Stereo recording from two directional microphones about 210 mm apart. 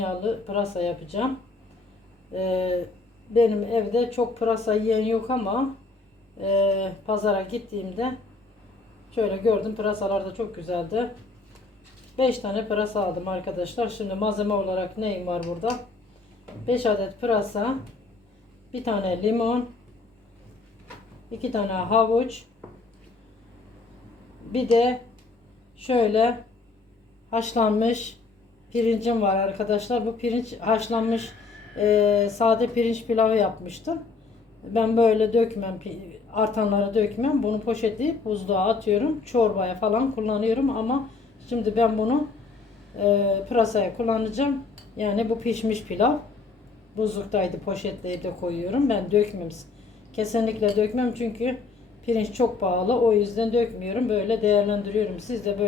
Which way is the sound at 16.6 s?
25° left (ahead or behind).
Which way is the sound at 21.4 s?
30° left (ahead or behind).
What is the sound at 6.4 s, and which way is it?
Speech, 30° left (ahead or behind).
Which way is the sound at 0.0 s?
30° left (ahead or behind).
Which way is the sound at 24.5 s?
30° left (ahead or behind).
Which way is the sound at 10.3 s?
30° left (ahead or behind).